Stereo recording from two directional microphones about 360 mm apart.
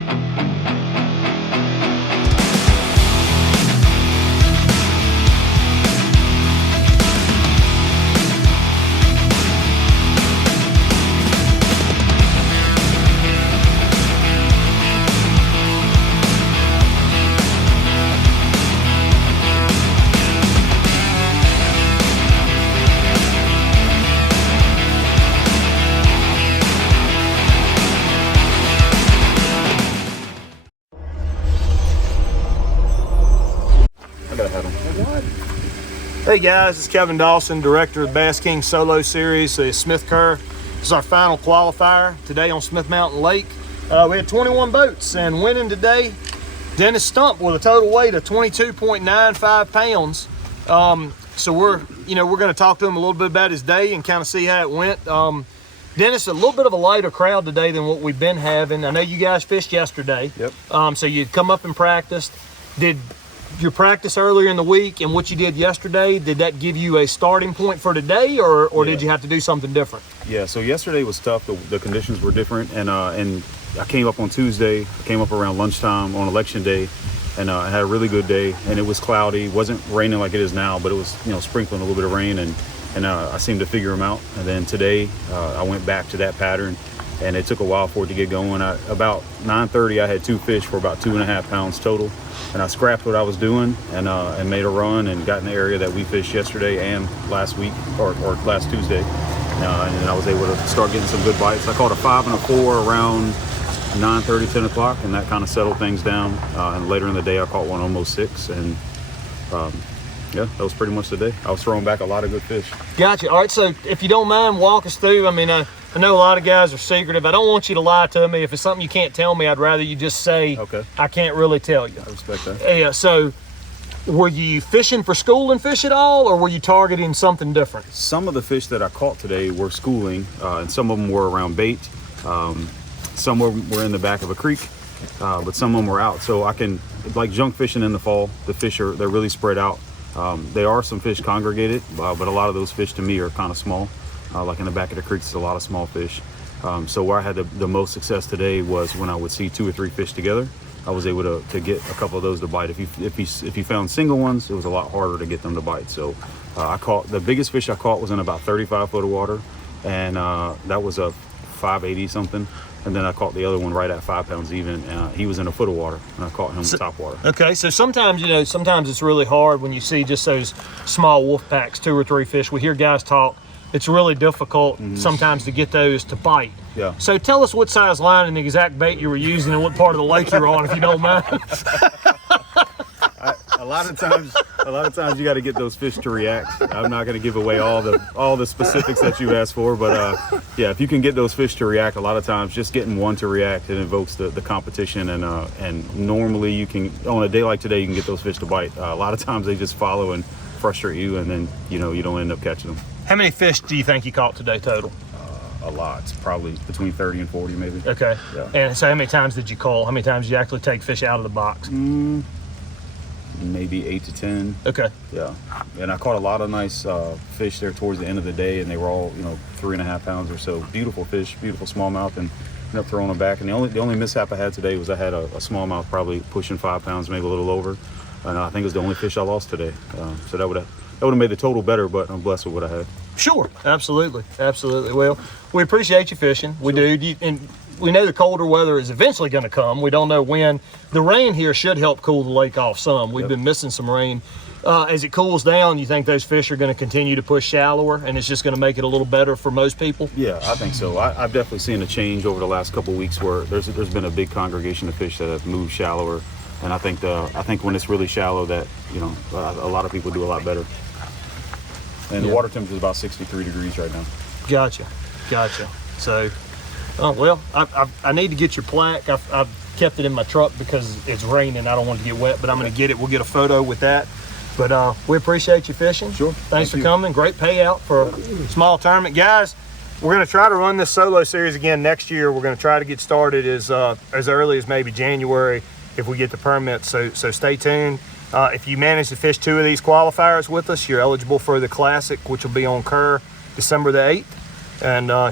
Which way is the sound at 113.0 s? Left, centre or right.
Centre.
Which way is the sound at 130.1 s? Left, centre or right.
Centre.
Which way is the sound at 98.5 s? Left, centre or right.
Centre.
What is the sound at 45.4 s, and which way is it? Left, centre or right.
Speech, centre.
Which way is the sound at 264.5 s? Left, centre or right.
Centre.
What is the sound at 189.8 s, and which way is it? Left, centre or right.
Speech, right.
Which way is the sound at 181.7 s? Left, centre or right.
Right.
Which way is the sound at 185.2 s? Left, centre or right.
Centre.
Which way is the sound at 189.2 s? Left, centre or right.
Centre.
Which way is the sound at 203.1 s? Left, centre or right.
Right.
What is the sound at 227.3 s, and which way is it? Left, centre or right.
Speech, centre.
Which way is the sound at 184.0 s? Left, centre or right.
Right.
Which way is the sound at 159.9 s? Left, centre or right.
Centre.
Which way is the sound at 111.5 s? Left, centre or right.
Centre.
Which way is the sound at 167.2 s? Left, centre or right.
Right.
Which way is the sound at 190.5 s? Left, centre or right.
Centre.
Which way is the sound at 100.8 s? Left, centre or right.
Centre.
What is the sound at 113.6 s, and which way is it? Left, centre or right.
Speech, centre.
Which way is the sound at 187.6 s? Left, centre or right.
Right.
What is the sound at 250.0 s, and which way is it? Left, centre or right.
Speech, centre.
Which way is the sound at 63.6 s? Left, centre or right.
Centre.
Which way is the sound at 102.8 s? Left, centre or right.
Centre.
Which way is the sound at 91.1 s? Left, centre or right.
Centre.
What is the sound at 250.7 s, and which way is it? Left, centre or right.
Speech, centre.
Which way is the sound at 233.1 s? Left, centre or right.
Right.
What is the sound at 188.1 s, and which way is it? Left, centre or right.
Speech, centre.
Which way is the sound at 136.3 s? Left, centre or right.
Centre.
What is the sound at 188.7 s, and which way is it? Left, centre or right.
Speech, right.